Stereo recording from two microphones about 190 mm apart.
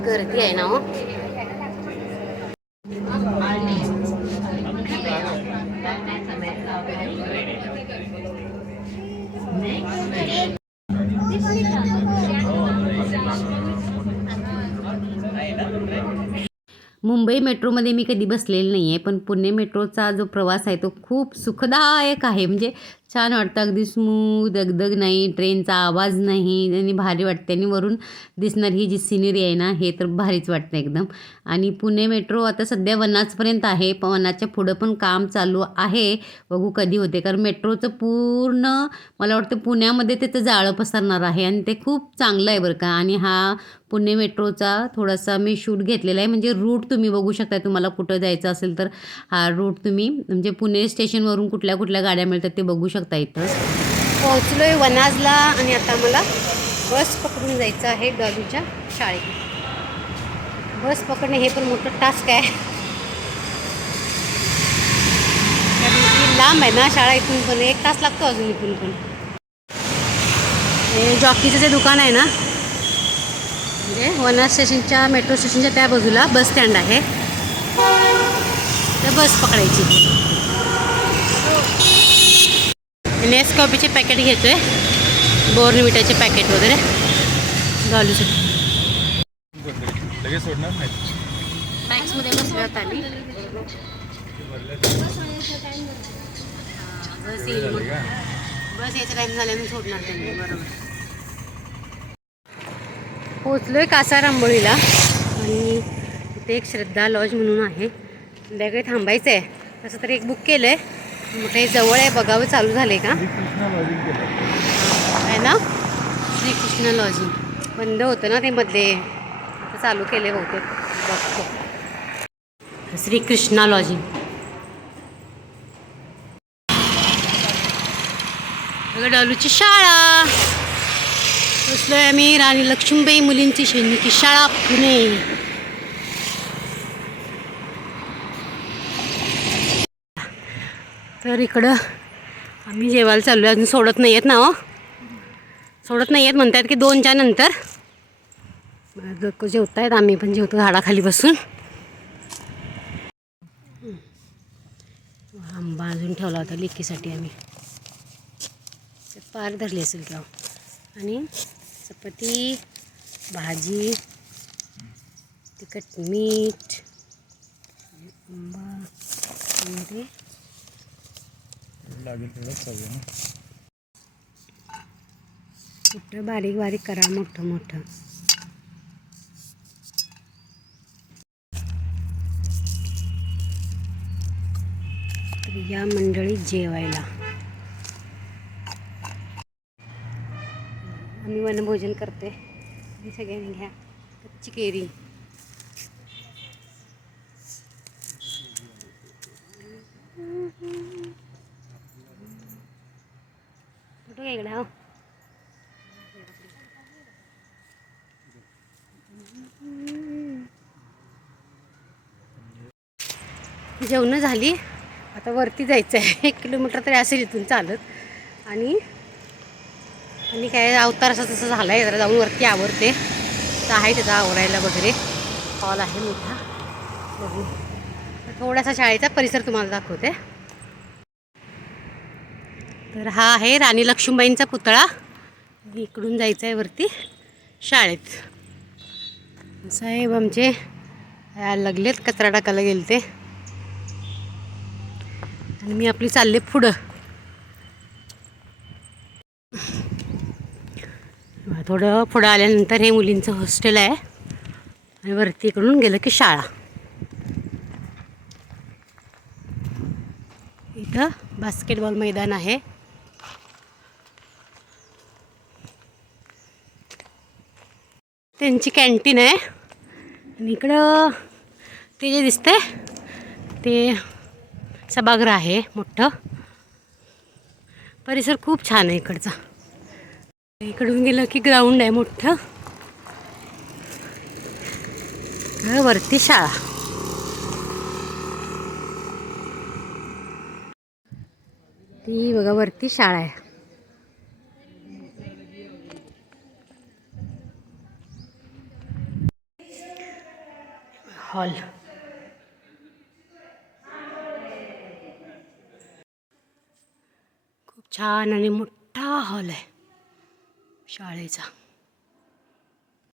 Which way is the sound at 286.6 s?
25° right (ahead or behind).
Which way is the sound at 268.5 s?
5° left (ahead or behind).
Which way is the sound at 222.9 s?
55° right (ahead or behind).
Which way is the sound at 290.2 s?
40° left (ahead or behind).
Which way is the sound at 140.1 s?
10° left (ahead or behind).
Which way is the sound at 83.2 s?
10° left (ahead or behind).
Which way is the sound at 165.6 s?
10° left (ahead or behind).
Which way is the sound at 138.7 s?
60° left (ahead or behind).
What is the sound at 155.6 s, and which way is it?
Speech, centre (ahead or behind).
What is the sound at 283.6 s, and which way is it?
Vehicle, 45° right (ahead or behind).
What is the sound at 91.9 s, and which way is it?
Speech, 20° left (ahead or behind).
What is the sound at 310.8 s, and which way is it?
A woman's voice, 5° left (ahead or behind).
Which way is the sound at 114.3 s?
60° left (ahead or behind).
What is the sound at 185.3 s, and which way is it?
Speech, centre (ahead or behind).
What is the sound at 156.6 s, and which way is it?
Speech, centre (ahead or behind).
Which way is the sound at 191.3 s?
10° right (ahead or behind).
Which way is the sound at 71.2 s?
10° left (ahead or behind).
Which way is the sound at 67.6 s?
10° left (ahead or behind).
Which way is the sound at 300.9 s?
15° left (ahead or behind).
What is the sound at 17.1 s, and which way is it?
A woman's voice, 5° left (ahead or behind).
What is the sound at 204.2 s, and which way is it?
Speech, 5° right (ahead or behind).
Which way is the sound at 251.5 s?
5° left (ahead or behind).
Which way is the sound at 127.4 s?
60° left (ahead or behind).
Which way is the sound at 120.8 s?
25° left (ahead or behind).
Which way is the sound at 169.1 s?
10° left (ahead or behind).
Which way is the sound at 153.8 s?
5° left (ahead or behind).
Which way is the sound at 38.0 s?
25° left (ahead or behind).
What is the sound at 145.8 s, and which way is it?
Speech, 5° left (ahead or behind).